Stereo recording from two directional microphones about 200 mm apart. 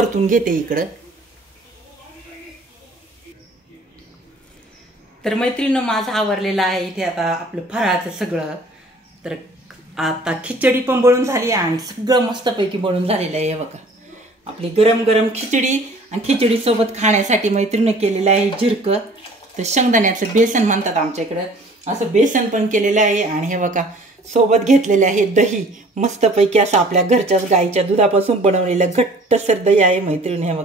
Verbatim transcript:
परतून घेते इकडं. तर मैत्रिणींनो माझं आवरलेलं आहे इथे आता आपलं फराळाचं सगळं. तर आता खिचडी पण बनवून झाली आणि सगळं मस्तपैकी बनवून झालेलं आहे. बघा आपली गरम गरम खिचडी आणि खिचडी सोबत खाण्यासाठी मैत्रिणीनं केलेलं आहे झिरकं. तर शेंगदाण्याचं बेसन म्हणतात आमच्याकडं, असं बेसन पण केलेलं आहे. आणि हे बघा सोबत घेतलेले आहे दही, मस्तपैकी असं आपल्या घरच्याच गाईच्या दुधापासून बनवलेलं घट्टसर दही आहे मैत्रिणी. हे बघा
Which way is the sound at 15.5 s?
35° right (ahead or behind).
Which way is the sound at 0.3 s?
45° right (ahead or behind).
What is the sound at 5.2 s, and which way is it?
A woman's voice, 5° left (ahead or behind).